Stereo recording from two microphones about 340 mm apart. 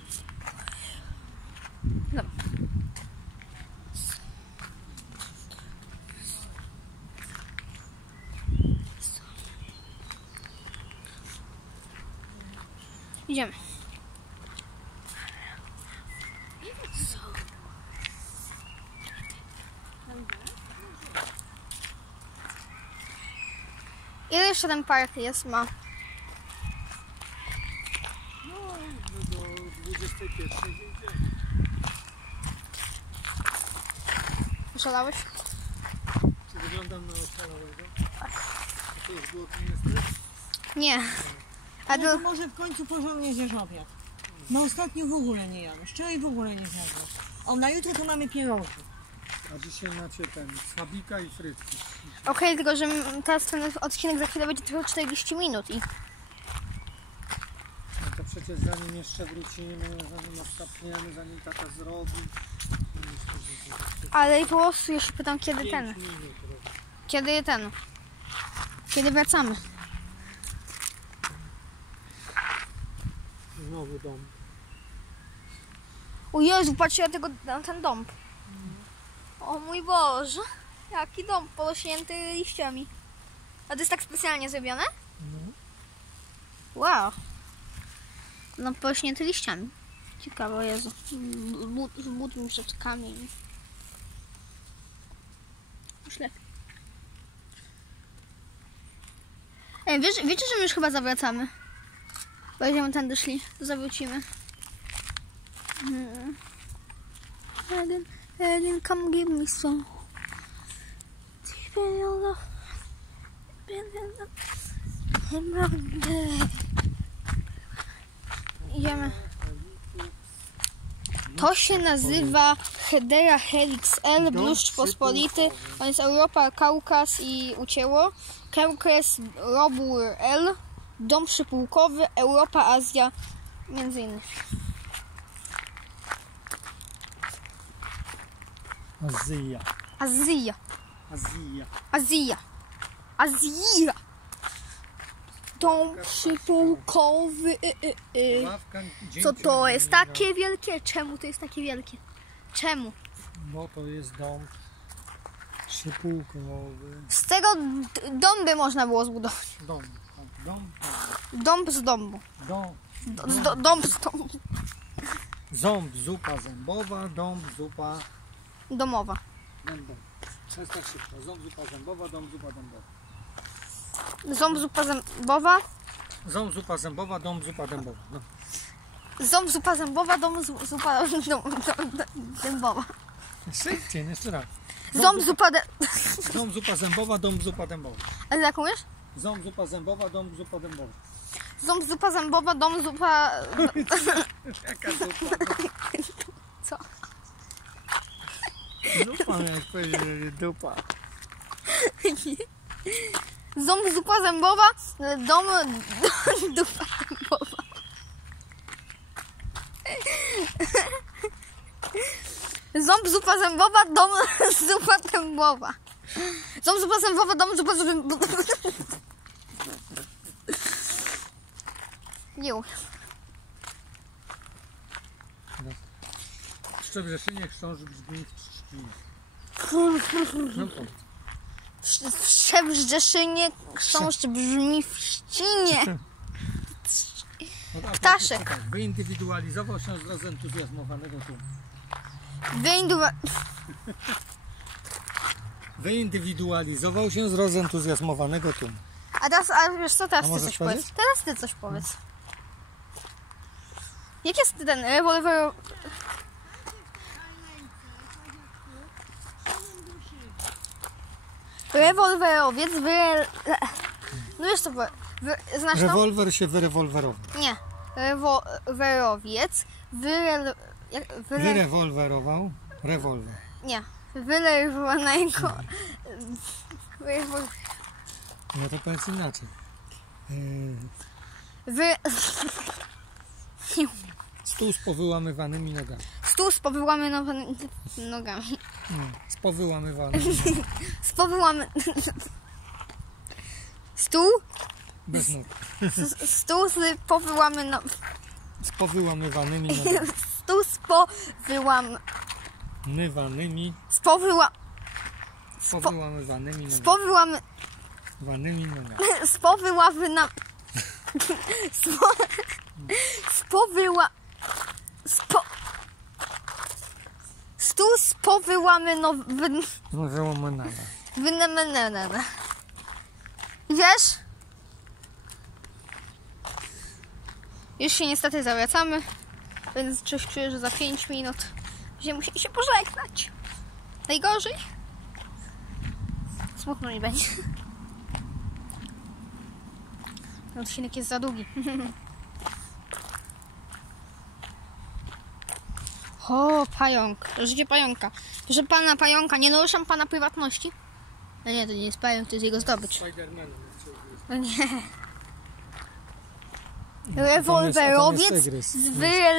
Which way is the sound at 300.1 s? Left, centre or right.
Centre.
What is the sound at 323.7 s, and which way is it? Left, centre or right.
Speech, centre.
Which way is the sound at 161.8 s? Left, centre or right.
Centre.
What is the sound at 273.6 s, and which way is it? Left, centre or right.
Speech, centre.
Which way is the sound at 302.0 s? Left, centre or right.
Left.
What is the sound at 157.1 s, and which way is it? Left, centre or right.
Speech, centre.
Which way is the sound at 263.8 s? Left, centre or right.
Centre.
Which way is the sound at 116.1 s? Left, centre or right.
Centre.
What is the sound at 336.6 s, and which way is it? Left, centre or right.
Speech, centre.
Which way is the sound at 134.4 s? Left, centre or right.
Left.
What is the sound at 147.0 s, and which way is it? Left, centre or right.
Speech, right.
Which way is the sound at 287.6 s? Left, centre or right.
Centre.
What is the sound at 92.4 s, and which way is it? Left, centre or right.
Speech, centre.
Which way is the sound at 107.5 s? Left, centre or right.
Centre.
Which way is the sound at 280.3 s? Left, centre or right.
Right.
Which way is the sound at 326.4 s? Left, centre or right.
Centre.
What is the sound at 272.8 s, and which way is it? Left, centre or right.
Speech, right.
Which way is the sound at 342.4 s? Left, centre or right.
Centre.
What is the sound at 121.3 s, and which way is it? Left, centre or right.
Speech, centre.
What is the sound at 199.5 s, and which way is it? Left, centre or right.
Speech, right.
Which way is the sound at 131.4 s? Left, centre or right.
Right.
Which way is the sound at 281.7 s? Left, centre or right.
Centre.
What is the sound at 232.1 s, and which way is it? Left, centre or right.
Speech, centre.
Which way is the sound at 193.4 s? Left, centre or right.
Centre.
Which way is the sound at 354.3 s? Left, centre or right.
Centre.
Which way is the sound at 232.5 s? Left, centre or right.
Centre.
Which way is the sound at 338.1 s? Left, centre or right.
Left.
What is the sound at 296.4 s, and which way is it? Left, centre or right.
Speech, centre.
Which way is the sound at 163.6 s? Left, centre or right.
Centre.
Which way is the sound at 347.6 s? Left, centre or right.
Right.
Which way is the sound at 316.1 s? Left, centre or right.
Centre.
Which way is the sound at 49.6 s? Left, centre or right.
Centre.